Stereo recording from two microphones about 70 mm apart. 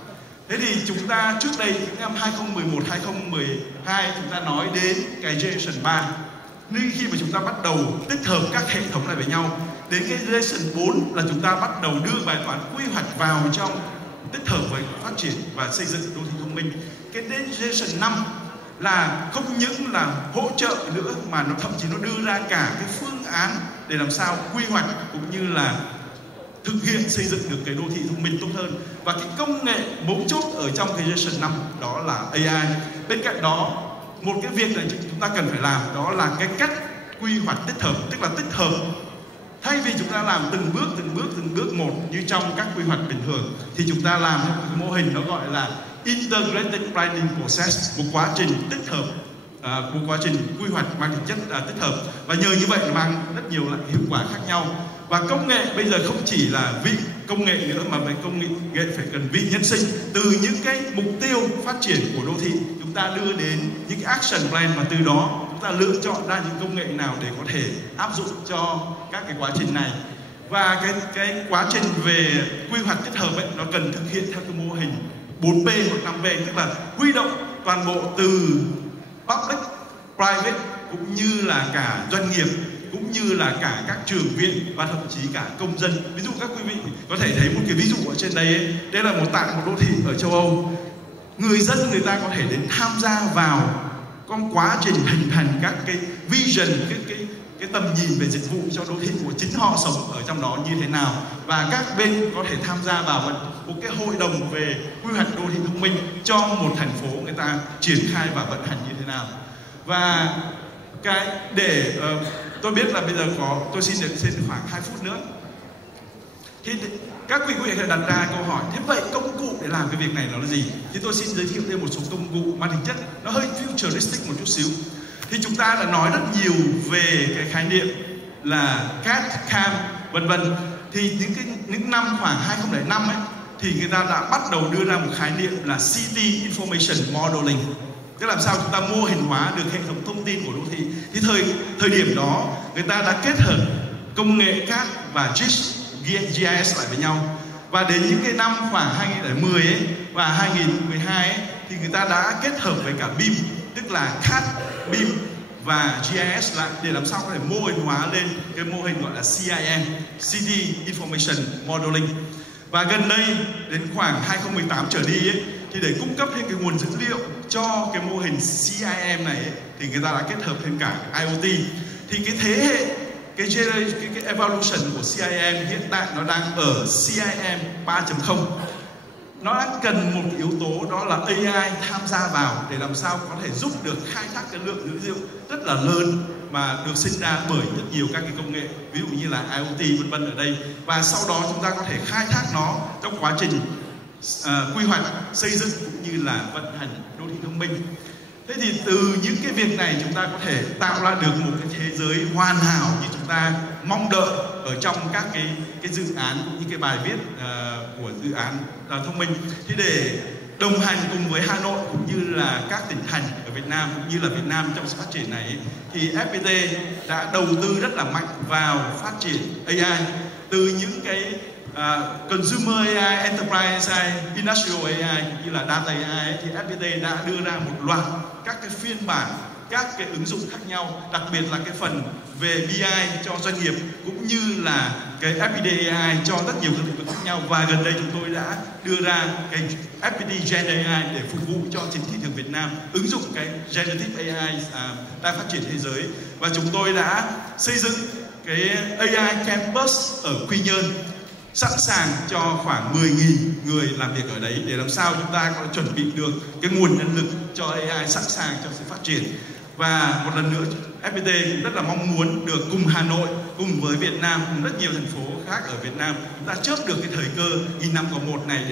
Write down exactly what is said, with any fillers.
Thế thì chúng ta trước đây những năm hai không một một, hai không một hai chúng ta nói đến cái Generation ba. Nhưng khi mà chúng ta bắt đầu tích hợp các hệ thống này với nhau, đến cái Generation bốn là chúng ta bắt đầu đưa bài toán quy hoạch vào trong tích hợp với phát triển và xây dựng đô thị thông minh. Cái đến Generation năm là không những là hỗ trợ nữa mà nó thậm chí nó đưa ra cả cái phương án để làm sao quy hoạch cũng như là thực hiện xây dựng được cái đô thị thông minh tốt hơn. Và cái công nghệ mấu chốt ở trong cái Generation năm đó là a i. Bên cạnh đó, một cái việc là chúng ta cần phải làm đó là cái cách quy hoạch tích hợp, tức là tích hợp. Thay vì chúng ta làm từng bước, từng bước, từng bước một như trong các quy hoạch bình thường, thì chúng ta làm một cái mô hình nó gọi là Integrated Planning Process, một quá trình tích hợp, à, một quá trình quy hoạch mang tính chất à, tích hợp. Và nhờ như vậy nó mang rất nhiều lại hiệu quả khác nhau. Và công nghệ bây giờ không chỉ là vị công nghệ nữa mà về công nghệ phải cần vị nhân sinh. Từ những cái mục tiêu phát triển của đô thị chúng ta đưa đến những cái action plan, và từ đó chúng ta lựa chọn ra những công nghệ nào để có thể áp dụng cho các cái quá trình này. Và cái cái quá trình về quy hoạch tích hợp ấy, nó cần thực hiện theo cái mô hình bốn B hoặc năm B, tức là huy động toàn bộ từ public, private cũng như là cả doanh nghiệp, cũng như là cả các trường viện và thậm chí cả công dân. Ví dụ các quý vị có thể thấy một cái ví dụ ở trên đây ấy, đây là một tại một đô thị ở châu Âu. Người dân người ta có thể đến tham gia vào con quá trình hình thành các cái vision, cái cái cái tầm nhìn về dịch vụ cho đô thị của chính họ sống ở trong đó như thế nào, và các bên có thể tham gia vào một cái hội đồng về quy hoạch đô thị thông minh cho một thành phố người ta triển khai và vận hành như thế nào. Và cái để uh, tôi biết là bây giờ có tôi xin được xin khoảng hai phút nữa, thì các quý vị hãy đặt ra câu hỏi thế vậy công cụ để làm cái việc này nó là gì? Thì tôi xin giới thiệu thêm một số công cụ mang tính chất nó hơi futuristic một chút xíu. Thì chúng ta đã nói rất nhiều về cái khái niệm là C A D, C A M vân vân. Thì những cái những năm khoảng hai không không năm ấy thì người ta đã bắt đầu đưa ra một khái niệm là City Information Modeling, tức làm sao chúng ta mô hình hóa được hệ thống thông tin của đô thị. Thì thời thời điểm đó người ta đã kết hợp công nghệ C A D và G I S lại với nhau. Và đến những cái năm khoảng hai nghìn không trăm mười ấy, và hai nghìn không trăm mười hai ấy, thì người ta đã kết hợp với cả B I M, tức là C A D, B I M và G I S lại để làm sao có thể mô hình hóa lên cái mô hình gọi là C I M, City Information Modeling. Và gần đây đến khoảng hai không một tám trở đi ấy, thì để cung cấp thêm cái nguồn dữ liệu cho cái mô hình C I M này ấy, thì người ta đã kết hợp thêm cả I O T. Thì cái thế hệ cái, cái, cái evolution của C I M hiện tại nó đang ở C I M ba chấm không. Nó đang cần một yếu tố đó là A I tham gia vào để làm sao có thể giúp được khai thác cái lượng dữ liệu rất là lớn mà được sinh ra bởi rất nhiều các cái công nghệ, ví dụ như là I O T vân vân ở đây. Và sau đó chúng ta có thể khai thác nó trong quá trình uh, quy hoạch, xây dựng cũng như là vận hành đô thị thông minh. Thế thì từ những cái việc này chúng ta có thể tạo ra được một cái thế giới hoàn hảo như chúng ta mong đợi ở trong các cái cái dự án cũng như cái bài viết uh, của dự án uh, thông minh. Thì để đồng hành cùng với Hà Nội cũng như là các tỉnh thành ở Việt Nam cũng như là Việt Nam trong sự phát triển này, thì ép pê tê đã đầu tư rất là mạnh vào phát triển A I, từ những cái uh, consumer A I, enterprise A I, industrial A I cũng như là data A I, thì ép pê tê đã đưa ra một loạt các cái phiên bản, các cái ứng dụng khác nhau, đặc biệt là cái phần về B I cho doanh nghiệp cũng như là cái ép pê tê A I cho rất nhiều các lĩnh vực khác nhau. Và gần đây chúng tôi đã đưa ra cái ép pê tê Gen A I để phục vụ cho chính thị trường Việt Nam, ứng dụng cái Generative A I à, đang phát triển thế giới. Và chúng tôi đã xây dựng cái A I Campus ở Quy Nhơn, sẵn sàng cho khoảng mười nghìn người làm việc ở đấy để làm sao chúng ta có chuẩn bị được cái nguồn nhân lực cho A I sẵn sàng cho sự phát triển. Và một lần nữa ép pê tê cũng rất là mong muốn được cùng Hà Nội, cùng với Việt Nam, cùng rất nhiều thành phố khác ở Việt Nam, chúng ta chớp được cái thời cơ nghìn năm có một này.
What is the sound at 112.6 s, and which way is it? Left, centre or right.
A man's voice, centre.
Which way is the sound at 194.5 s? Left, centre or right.
Centre.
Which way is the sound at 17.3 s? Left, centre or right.
Centre.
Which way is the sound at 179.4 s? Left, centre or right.
Centre.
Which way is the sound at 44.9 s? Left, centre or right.
Centre.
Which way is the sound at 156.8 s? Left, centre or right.
Centre.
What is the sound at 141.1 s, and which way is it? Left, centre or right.
A man's voice, centre.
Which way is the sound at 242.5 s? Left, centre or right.
Centre.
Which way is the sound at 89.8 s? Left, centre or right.
Centre.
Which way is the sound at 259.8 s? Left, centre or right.
Centre.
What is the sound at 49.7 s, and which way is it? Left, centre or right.
A man's voice, centre.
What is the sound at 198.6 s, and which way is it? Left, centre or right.
A man's voice, centre.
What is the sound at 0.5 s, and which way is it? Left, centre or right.
A man's voice, centre.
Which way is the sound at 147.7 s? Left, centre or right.
Centre.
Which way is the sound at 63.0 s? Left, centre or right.
Centre.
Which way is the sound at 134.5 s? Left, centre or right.
Centre.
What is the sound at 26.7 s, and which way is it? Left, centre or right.
A man's voice, centre.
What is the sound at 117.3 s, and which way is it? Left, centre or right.
A man's voice, centre.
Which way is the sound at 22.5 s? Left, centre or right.
Centre.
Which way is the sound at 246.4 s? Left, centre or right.
Centre.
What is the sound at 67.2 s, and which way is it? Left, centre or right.
A man's voice, centre.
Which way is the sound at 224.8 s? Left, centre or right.
Centre.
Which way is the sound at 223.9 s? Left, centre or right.
Centre.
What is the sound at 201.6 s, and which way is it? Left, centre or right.
A man's voice, centre.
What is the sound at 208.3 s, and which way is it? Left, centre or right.
A man's voice, centre.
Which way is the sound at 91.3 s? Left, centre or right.
Centre.